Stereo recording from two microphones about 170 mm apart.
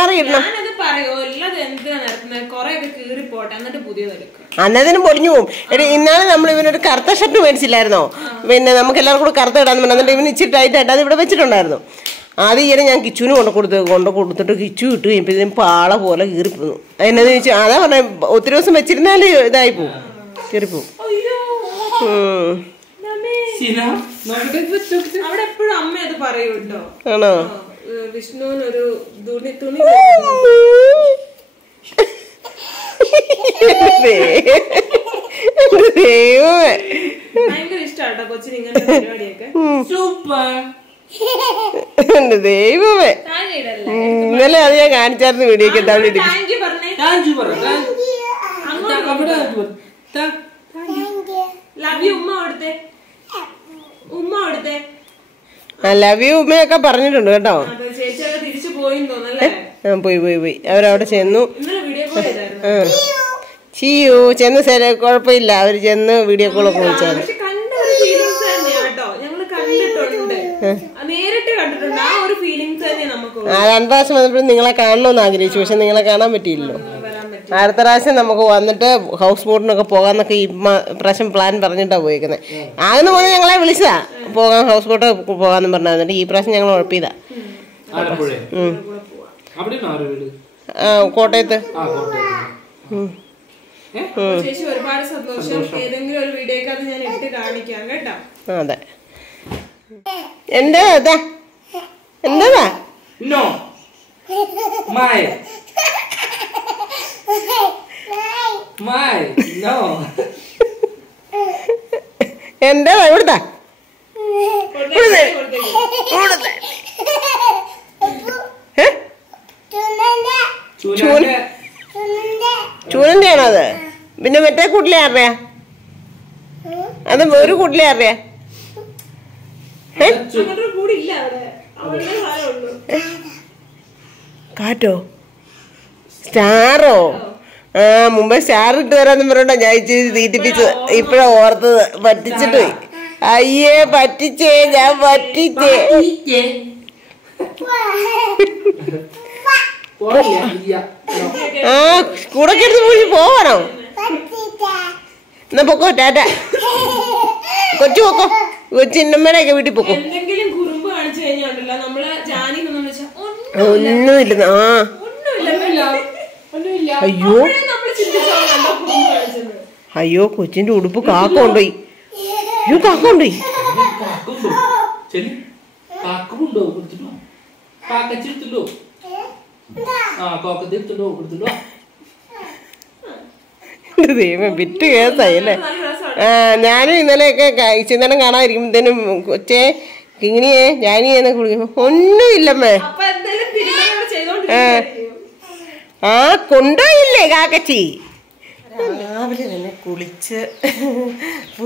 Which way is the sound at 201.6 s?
15° left (ahead or behind).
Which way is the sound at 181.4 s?
5° right (ahead or behind).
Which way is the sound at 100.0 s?
Centre (ahead or behind).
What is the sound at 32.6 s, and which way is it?
Speech, 10° right (ahead or behind).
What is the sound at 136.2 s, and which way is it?
Speech, 10° right (ahead or behind).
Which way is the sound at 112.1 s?
5° right (ahead or behind).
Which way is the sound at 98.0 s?
15° right (ahead or behind).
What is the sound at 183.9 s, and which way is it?
A woman's voice, 5° right (ahead or behind).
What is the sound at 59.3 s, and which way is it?
Speech, 15° right (ahead or behind).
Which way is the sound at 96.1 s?
15° right (ahead or behind).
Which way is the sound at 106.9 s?
5° right (ahead or behind).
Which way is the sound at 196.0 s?
Centre (ahead or behind).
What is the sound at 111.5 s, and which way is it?
A child's voice, centre (ahead or behind).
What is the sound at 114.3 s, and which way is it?
Speech, centre (ahead or behind).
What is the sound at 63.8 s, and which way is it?
Speech, 15° right (ahead or behind).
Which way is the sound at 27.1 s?
10° right (ahead or behind).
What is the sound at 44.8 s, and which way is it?
Speech, 5° right (ahead or behind).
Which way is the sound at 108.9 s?
Centre (ahead or behind).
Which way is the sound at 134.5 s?
10° right (ahead or behind).